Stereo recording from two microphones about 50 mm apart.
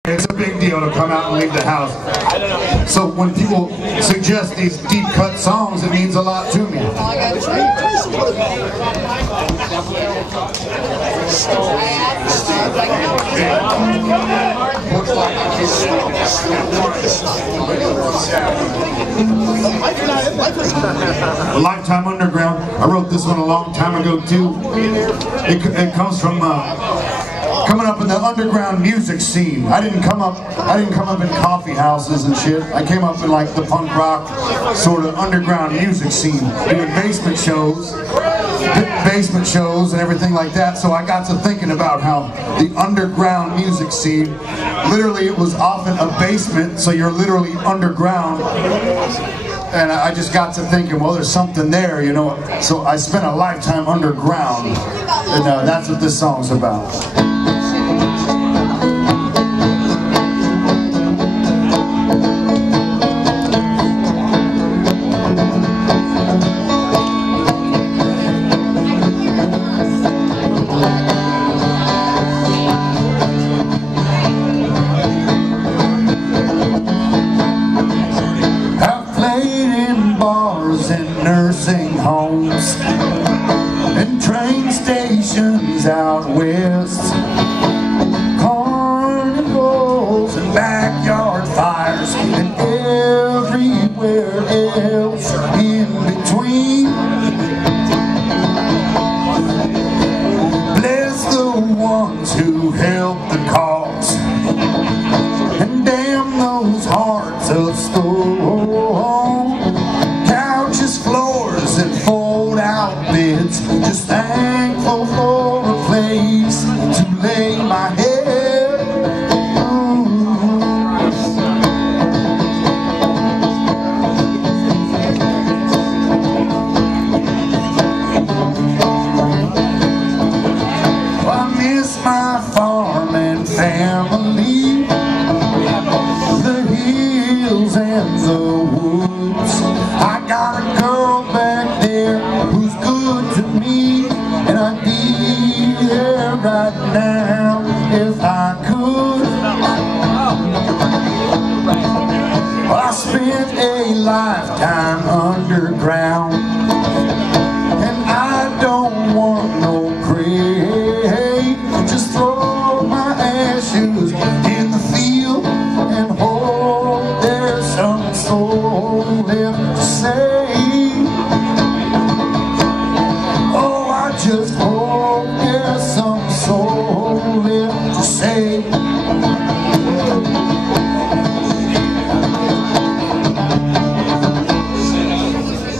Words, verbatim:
It's a big deal to come out and leave the house. So when people suggest these deep cut songs, it means a lot to me. Lifetime Underground. I wrote this one a long time ago too. It, it comes from uh, coming up in the underground music scene. I didn't come up. I didn't come up in coffee houses and shit. I came up in like the punk rock sort of underground music scene, doing basement shows, basement shows, and everything like that. So I got to thinking about how the underground music scene, literally, it was often a basement, so you're literally underground. And I just got to thinking, well, there's something there, you know. So I spent a lifetime underground, and uh, that's what this song's about. Nursing homes and train stations out west, carnivals and backyard fires and everywhere else in between. Bless the ones who help the cause, and damn those hearts of stone, floors and fold out beds, just thankful for a place to lay my head. Ooh. I miss my farm and family, the hills and the woods. I got a girl back there who's good to me, and I'd be there right now if I could. Well, I spent a lifetime underground, and I don't want no grave. Just throw my ashes in the field and hope there's some soul left to save. Oh, I just hope there's some soul left to save.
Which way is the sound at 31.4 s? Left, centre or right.
Centre.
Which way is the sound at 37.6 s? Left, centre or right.
Centre.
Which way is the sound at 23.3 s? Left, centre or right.
Centre.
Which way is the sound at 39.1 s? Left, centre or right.
Centre.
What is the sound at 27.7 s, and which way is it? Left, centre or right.
A man's voice, centre.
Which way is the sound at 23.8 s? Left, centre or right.
Right.